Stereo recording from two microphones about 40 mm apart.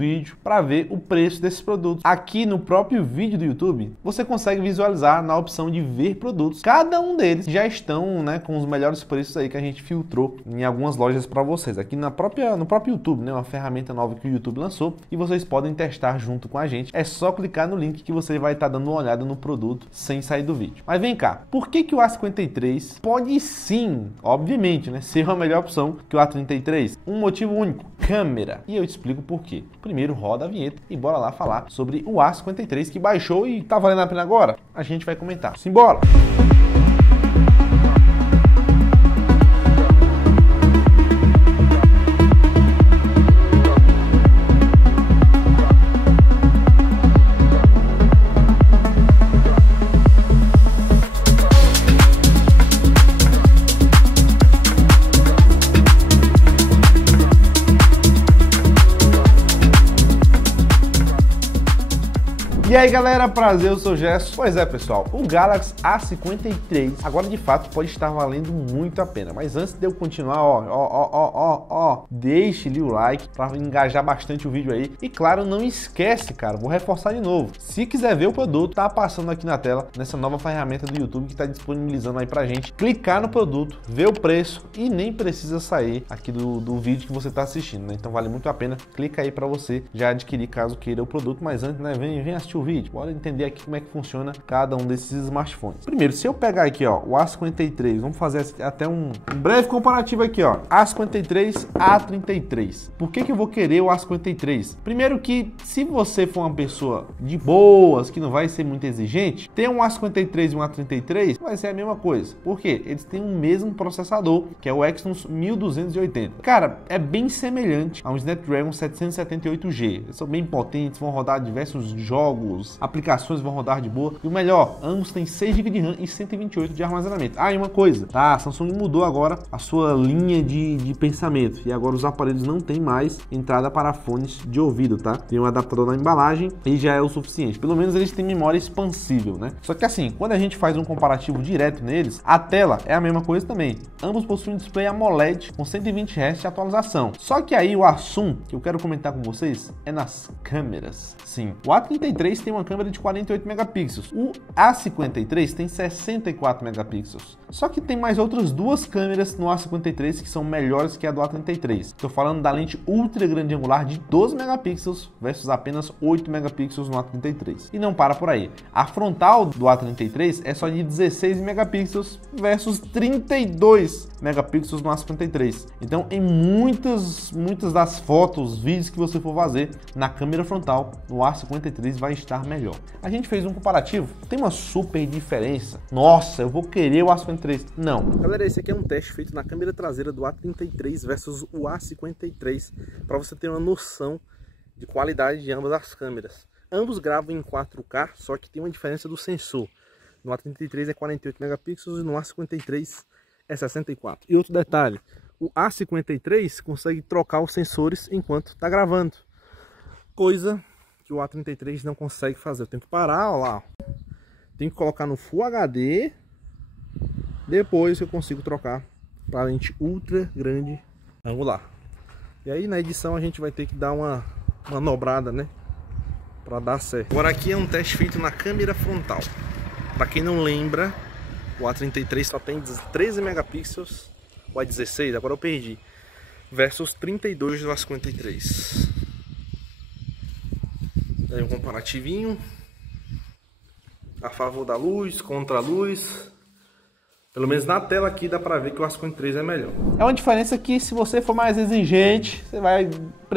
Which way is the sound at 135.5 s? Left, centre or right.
Centre.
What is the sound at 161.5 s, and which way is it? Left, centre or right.
Speech, right.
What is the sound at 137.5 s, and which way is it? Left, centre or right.
Speech, centre.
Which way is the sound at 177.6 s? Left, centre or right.
Right.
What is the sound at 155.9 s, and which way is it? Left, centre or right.
Speech, right.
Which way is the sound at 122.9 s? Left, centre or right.
Right.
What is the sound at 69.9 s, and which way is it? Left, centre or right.
Speech, right.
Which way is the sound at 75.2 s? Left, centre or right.
Right.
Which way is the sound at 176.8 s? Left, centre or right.
Right.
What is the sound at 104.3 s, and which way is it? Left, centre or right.
Speech, centre.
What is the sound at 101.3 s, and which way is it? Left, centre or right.
Speech, right.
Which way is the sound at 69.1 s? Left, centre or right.
Centre.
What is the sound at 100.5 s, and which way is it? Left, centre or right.
Speech, centre.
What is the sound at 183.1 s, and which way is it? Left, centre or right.
Speech, right.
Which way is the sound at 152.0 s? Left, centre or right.
Right.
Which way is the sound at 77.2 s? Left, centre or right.
Centre.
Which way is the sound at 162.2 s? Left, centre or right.
Centre.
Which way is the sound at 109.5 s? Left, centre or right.
Centre.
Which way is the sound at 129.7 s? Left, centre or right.
Centre.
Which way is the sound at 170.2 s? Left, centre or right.
Right.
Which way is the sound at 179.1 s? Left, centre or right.
Right.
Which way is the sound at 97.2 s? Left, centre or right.
Right.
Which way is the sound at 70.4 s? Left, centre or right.
Right.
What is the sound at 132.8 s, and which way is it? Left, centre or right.
Speech, centre.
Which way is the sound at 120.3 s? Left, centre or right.
Right.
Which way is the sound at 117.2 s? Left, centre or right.
Right.